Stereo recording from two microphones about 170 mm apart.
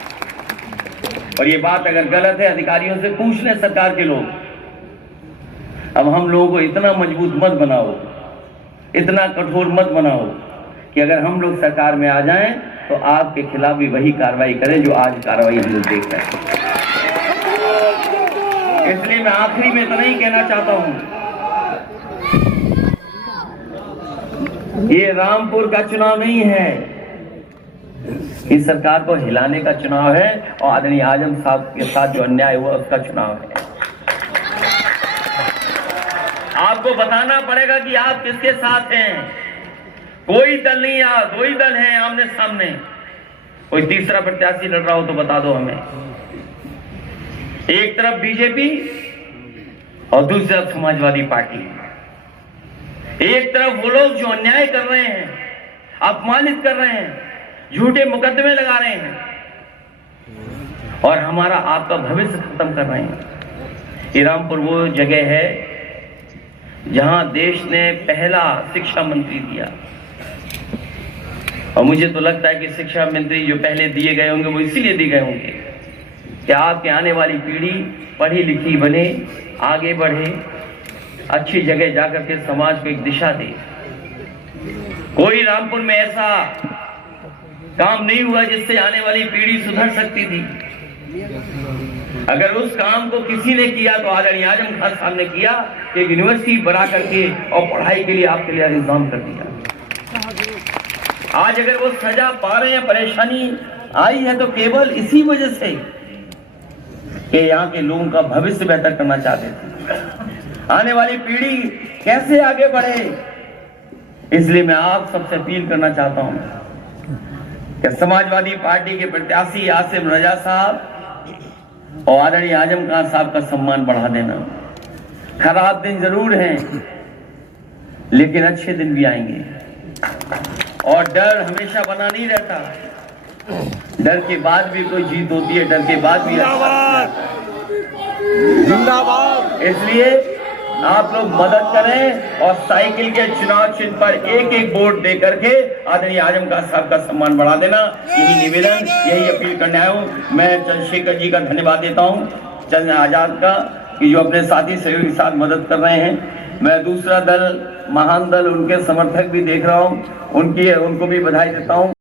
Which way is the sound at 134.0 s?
25° left (ahead or behind).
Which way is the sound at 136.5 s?
15° right (ahead or behind).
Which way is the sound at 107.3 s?
25° left (ahead or behind).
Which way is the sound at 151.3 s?
25° left (ahead or behind).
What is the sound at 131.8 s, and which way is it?
A man's voice, 25° left (ahead or behind).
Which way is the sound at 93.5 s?
25° left (ahead or behind).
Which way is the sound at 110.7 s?
25° left (ahead or behind).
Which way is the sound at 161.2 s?
25° left (ahead or behind).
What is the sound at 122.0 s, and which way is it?
A man's voice, 25° left (ahead or behind).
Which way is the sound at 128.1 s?
25° left (ahead or behind).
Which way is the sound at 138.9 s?
20° right (ahead or behind).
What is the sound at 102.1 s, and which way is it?
A man's voice, 25° left (ahead or behind).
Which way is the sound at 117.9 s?
25° left (ahead or behind).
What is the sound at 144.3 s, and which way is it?
A man's voice, 20° left (ahead or behind).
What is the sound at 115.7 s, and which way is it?
A man's voice, 35° left (ahead or behind).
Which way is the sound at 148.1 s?
55° left (ahead or behind).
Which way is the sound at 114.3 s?
40° left (ahead or behind).